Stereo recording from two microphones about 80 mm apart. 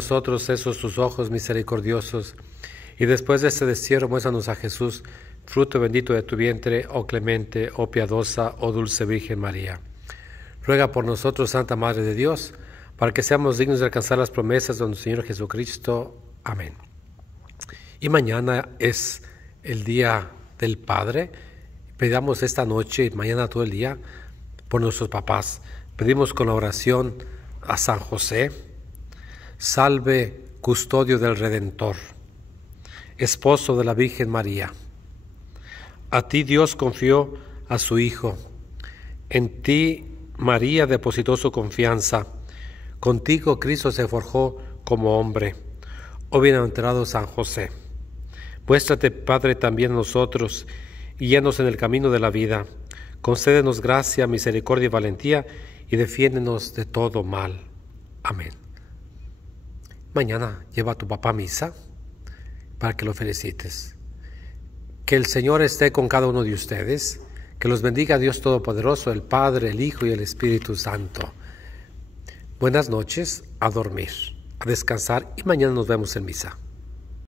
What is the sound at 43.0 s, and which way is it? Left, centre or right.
A man's voice, right.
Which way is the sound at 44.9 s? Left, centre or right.
Centre.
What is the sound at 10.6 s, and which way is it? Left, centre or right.
A man's voice, right.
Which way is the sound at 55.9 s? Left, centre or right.
Right.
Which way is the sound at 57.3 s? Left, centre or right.
Centre.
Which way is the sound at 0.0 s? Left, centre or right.
Right.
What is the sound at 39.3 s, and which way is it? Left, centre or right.
A man's voice, centre.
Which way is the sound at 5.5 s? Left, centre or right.
Centre.